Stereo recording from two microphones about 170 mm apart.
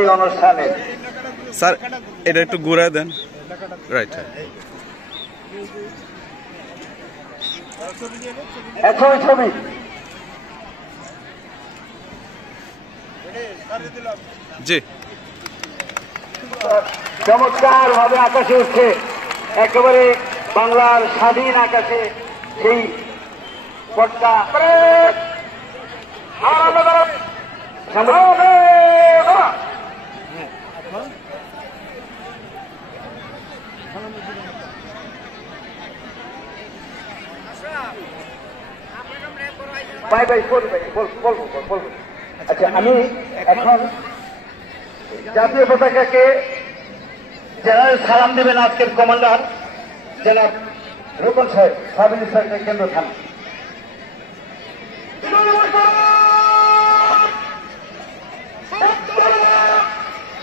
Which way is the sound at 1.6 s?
15° right (ahead or behind).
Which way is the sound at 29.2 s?
15° left (ahead or behind).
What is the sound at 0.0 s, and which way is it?
A man's voice, 15° left (ahead or behind).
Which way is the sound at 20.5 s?
25° left (ahead or behind).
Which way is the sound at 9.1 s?
15° left (ahead or behind).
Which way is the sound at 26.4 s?
15° left (ahead or behind).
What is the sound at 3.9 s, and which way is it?
Speech, centre (ahead or behind).